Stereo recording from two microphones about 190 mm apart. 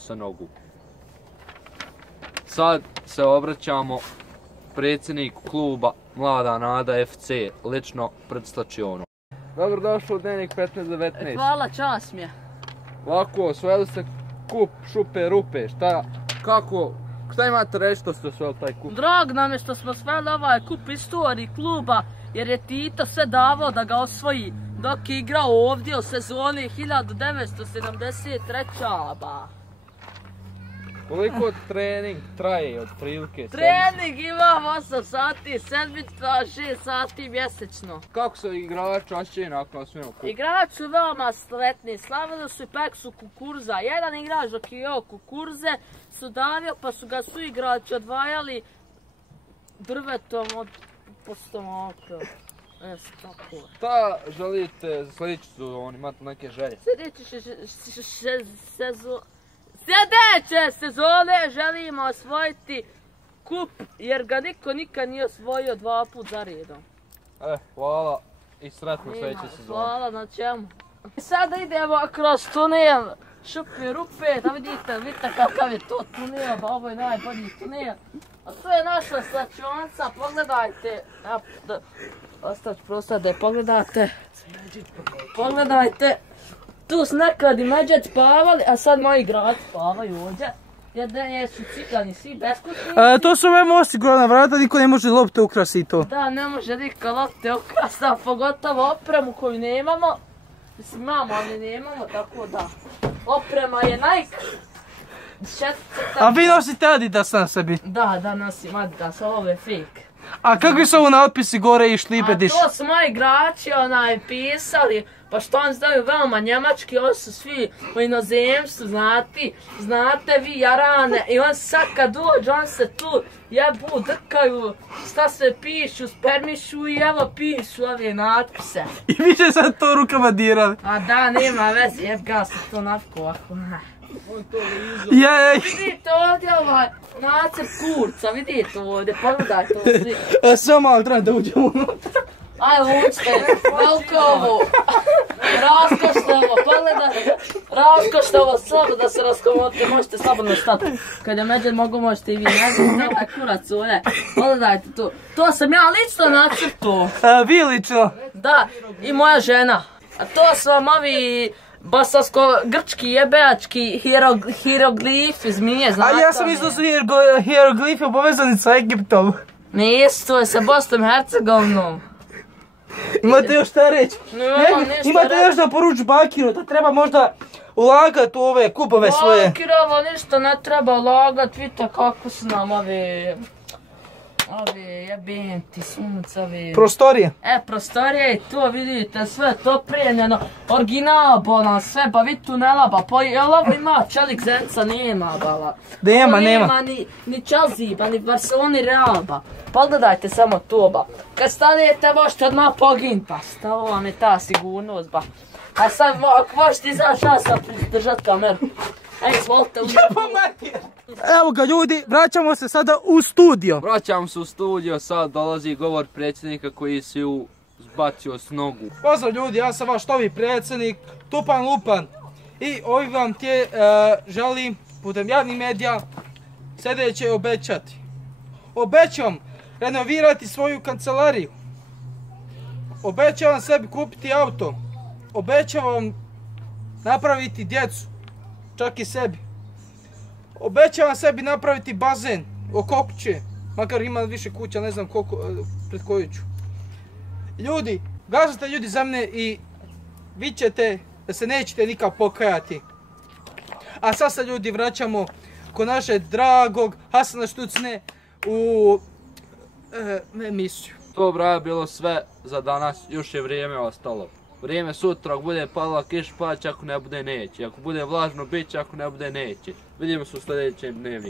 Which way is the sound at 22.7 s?
10° left (ahead or behind).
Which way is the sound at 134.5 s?
15° right (ahead or behind).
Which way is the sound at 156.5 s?
Centre (ahead or behind).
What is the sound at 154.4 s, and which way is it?
A woman's voice, 10° left (ahead or behind).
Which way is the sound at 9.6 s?
10° right (ahead or behind).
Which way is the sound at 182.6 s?
35° right (ahead or behind).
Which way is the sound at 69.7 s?
5° left (ahead or behind).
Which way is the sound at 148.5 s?
35° right (ahead or behind).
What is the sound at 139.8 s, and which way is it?
A man's voice, 30° left (ahead or behind).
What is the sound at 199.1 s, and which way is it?
Speech, 15° right (ahead or behind).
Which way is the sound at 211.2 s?
20° left (ahead or behind).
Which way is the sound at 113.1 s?
10° left (ahead or behind).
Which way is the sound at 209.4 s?
50° left (ahead or behind).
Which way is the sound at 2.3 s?
5° right (ahead or behind).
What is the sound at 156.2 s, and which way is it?
A man's voice, 25° left (ahead or behind).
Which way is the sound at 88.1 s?
40° left (ahead or behind).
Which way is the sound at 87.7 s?
25° left (ahead or behind).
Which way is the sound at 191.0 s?
20° left (ahead or behind).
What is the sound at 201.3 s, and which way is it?
Speech, 30° right (ahead or behind).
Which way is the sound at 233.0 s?
Centre (ahead or behind).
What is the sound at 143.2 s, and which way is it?
Speech, 5° right (ahead or behind).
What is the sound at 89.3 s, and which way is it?
Speech, 25° left (ahead or behind).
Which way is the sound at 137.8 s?
15° left (ahead or behind).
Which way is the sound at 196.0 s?
15° right (ahead or behind).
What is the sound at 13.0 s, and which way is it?
Speech, 10° right (ahead or behind).